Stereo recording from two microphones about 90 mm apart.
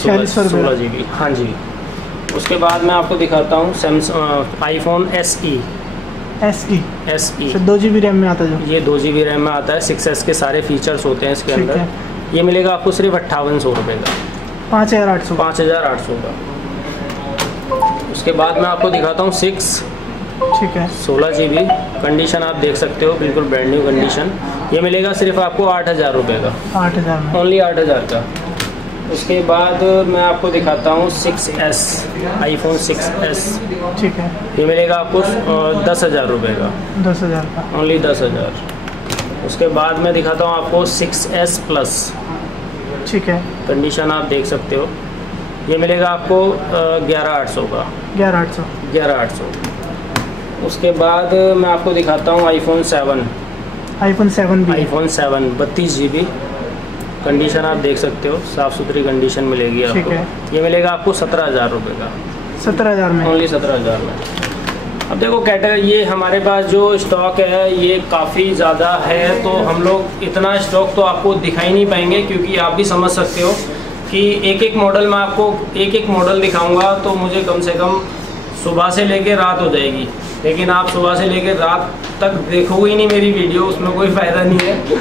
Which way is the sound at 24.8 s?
35° left (ahead or behind).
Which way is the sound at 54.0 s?
20° left (ahead or behind).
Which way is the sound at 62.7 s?
25° left (ahead or behind).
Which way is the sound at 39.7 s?
35° left (ahead or behind).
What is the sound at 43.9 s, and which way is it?
Speech, 35° left (ahead or behind).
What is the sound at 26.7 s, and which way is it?
Speech, 20° left (ahead or behind).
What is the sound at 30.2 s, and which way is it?
Speech, 25° left (ahead or behind).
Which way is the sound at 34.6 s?
35° left (ahead or behind).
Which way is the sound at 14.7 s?
20° left (ahead or behind).